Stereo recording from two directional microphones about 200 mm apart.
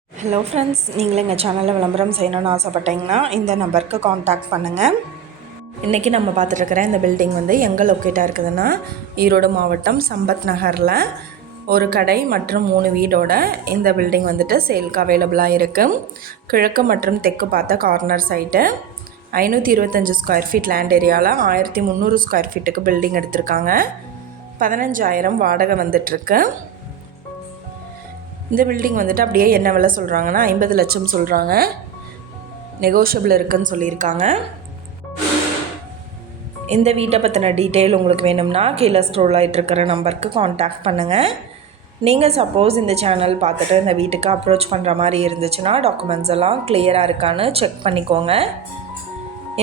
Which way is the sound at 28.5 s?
45° right (ahead or behind).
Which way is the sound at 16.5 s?
45° right (ahead or behind).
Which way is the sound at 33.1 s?
45° right (ahead or behind).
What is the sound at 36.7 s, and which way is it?
A woman's voice, 30° right (ahead or behind).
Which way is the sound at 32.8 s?
50° right (ahead or behind).